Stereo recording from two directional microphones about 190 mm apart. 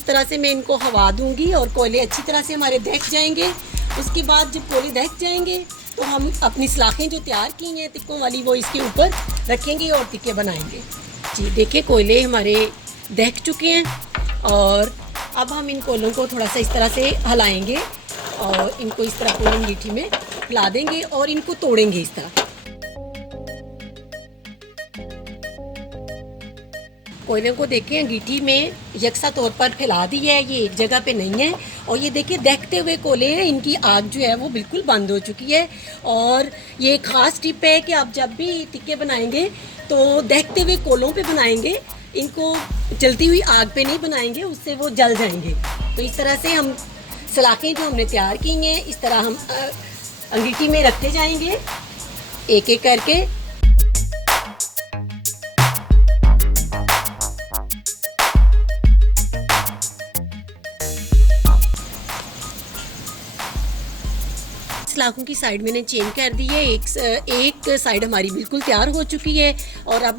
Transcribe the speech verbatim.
इस तरह से मैं इनको हवा दूंगी और कोयले अच्छी तरह से हमारे दहक जाएंगे। उसके बाद जब कोयले दहक जाएंगे तो हम अपनी सलाखें जो तैयार की हैं टिक्कों वाली वो इसके ऊपर रखेंगे और टिक्के बनाएंगे। जी देखिए कोयले हमारे दहक चुके हैं और अब हम इन कोयलों को थोड़ा सा इस तरह से हिलाएंगे और इनको इस तरह पूरी अंगीठी में हिला देंगे और इनको तोड़ेंगे इस तरह। कोयलों को देखें अंगीठी में यकसा तौर पर फैला दी है, ये एक जगह पे नहीं है। और ये देखिए दहकते हुए कोयले हैं, इनकी आग जो है वो बिल्कुल बंद हो चुकी है। और ये ख़ास टिप है कि आप जब भी टिक्के बनाएंगे तो दहकते हुए कोयलों पे बनाएंगे, इनको जलती हुई आग पे नहीं बनाएंगे, उससे वो जल जाएंगे। तो इस तरह से हम सलाखें जो हमने तैयार की हैं इस तरह हम अंगीठी में रखते जाएंगे एक एक करके। सलाखों की साइड मैंने चेंज कर दी है, एक एक साइड हमारी बिल्कुल तैयार हो चुकी है और अब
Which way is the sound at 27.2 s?
55° left (ahead or behind).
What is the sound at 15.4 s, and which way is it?
Speech, 40° right (ahead or behind).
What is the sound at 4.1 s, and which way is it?
Speech, 55° right (ahead or behind).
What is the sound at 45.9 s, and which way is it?
A woman's voice, 50° left (ahead or behind).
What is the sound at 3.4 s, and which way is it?
Music, centre (ahead or behind).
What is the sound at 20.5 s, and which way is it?
Speech, 50° right (ahead or behind).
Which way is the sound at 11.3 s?
60° right (ahead or behind).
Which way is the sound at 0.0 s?
65° right (ahead or behind).